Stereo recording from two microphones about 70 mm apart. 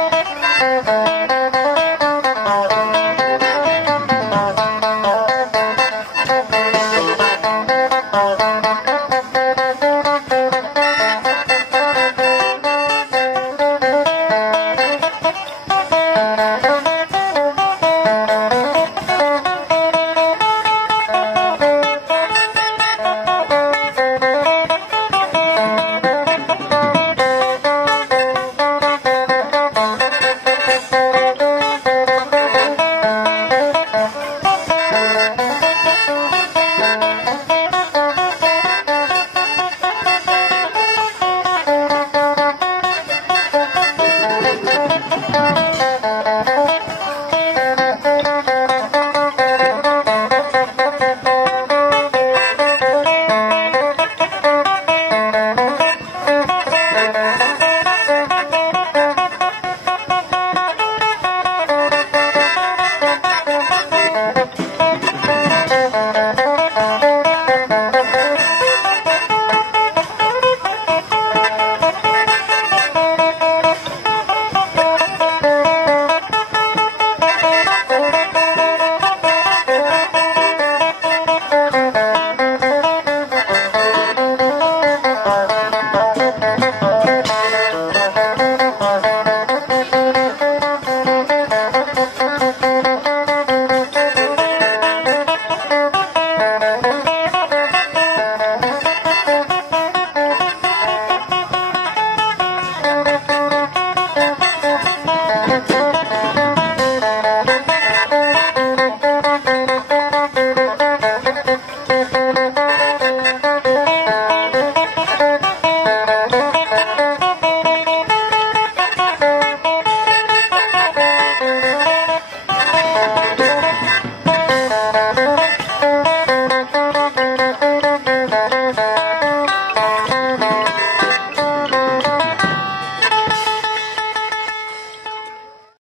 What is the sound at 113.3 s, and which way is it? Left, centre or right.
Music, left.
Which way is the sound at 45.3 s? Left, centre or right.
Left.